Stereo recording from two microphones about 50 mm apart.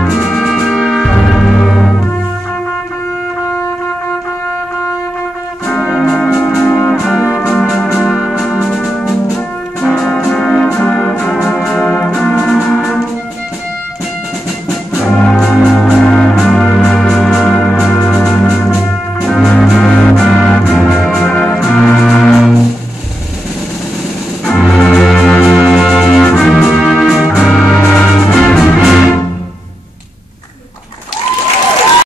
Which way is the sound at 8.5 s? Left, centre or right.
Centre.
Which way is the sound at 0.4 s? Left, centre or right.
Centre.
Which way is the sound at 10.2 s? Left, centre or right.
Centre.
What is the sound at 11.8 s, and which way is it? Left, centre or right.
Music, left.